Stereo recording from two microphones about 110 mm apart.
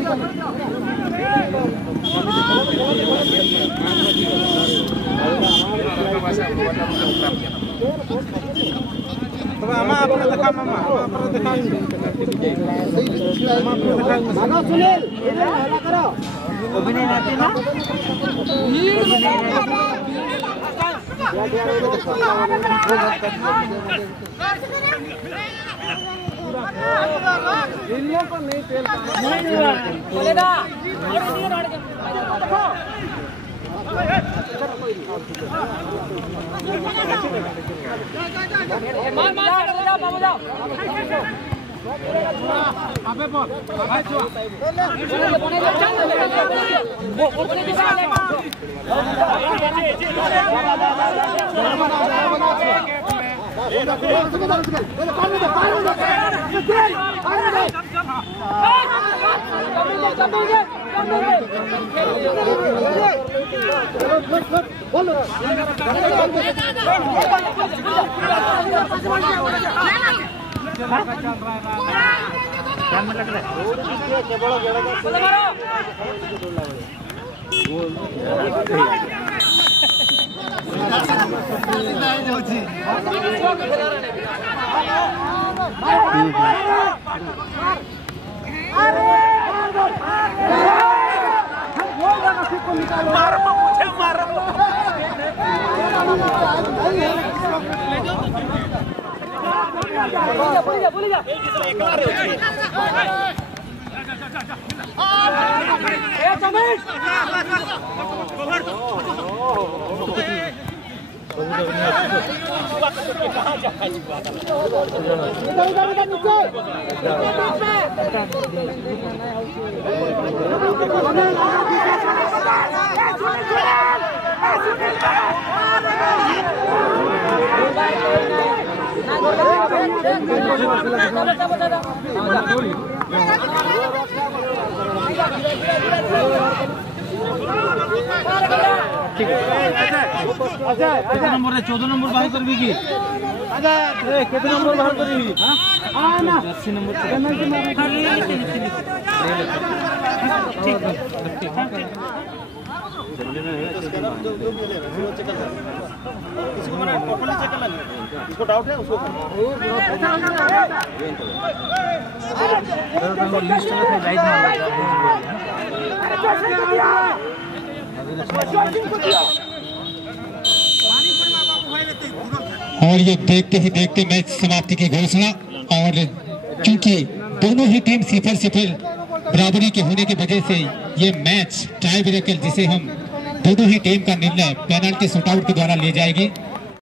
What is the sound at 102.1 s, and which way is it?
Chatter, 15° left (ahead or behind).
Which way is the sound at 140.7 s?
35° right (ahead or behind).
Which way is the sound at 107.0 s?
Centre (ahead or behind).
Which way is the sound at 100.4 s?
40° left (ahead or behind).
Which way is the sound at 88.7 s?
25° right (ahead or behind).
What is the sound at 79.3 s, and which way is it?
Fire alarm, 20° right (ahead or behind).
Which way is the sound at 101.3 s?
50° right (ahead or behind).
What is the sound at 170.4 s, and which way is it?
Fire alarm, 10° right (ahead or behind).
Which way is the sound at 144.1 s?
25° left (ahead or behind).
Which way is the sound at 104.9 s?
50° right (ahead or behind).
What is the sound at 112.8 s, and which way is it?
Speech, 45° right (ahead or behind).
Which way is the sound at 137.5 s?
20° right (ahead or behind).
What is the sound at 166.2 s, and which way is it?
Speech, 35° right (ahead or behind).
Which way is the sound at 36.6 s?
35° right (ahead or behind).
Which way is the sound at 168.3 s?
35° right (ahead or behind).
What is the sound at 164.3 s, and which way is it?
Speech, 25° right (ahead or behind).